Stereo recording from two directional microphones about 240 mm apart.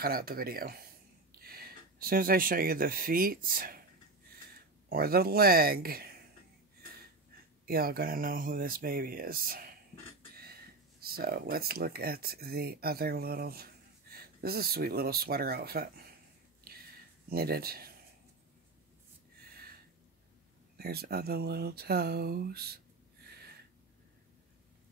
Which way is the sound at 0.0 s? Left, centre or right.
Right.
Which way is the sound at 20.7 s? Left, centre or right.
Right.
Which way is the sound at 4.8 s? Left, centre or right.
Right.